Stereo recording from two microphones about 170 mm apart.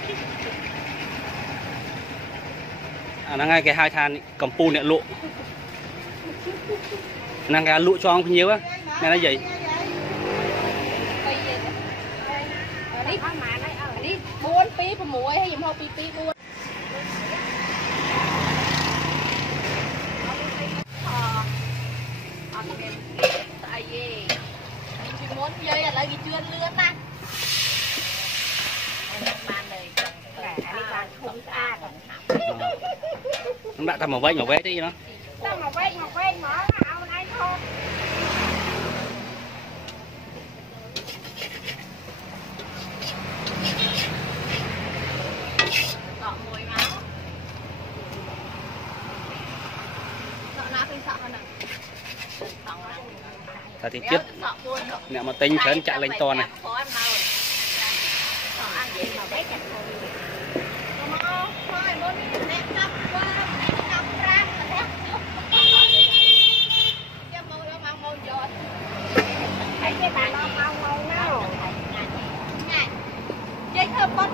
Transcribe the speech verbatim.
năng ngay cái hai than cầm pu nè lụ năng cái lụ cho ông nhiều á nghe nói gì buôn pí của muối hay dùng hộp pí pí buôn tại vì mình chỉ muốn chơi là cái chuyên lứa ta bàn này đã tầm màu vây màu vây đi nó màu vây màu vây mở ao này thôi tọt mùi máu ta thì chết nè mà tinh sớm chạy lên to này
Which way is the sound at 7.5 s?
10° left (ahead or behind).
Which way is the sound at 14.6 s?
30° left (ahead or behind).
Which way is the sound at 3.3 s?
Centre (ahead or behind).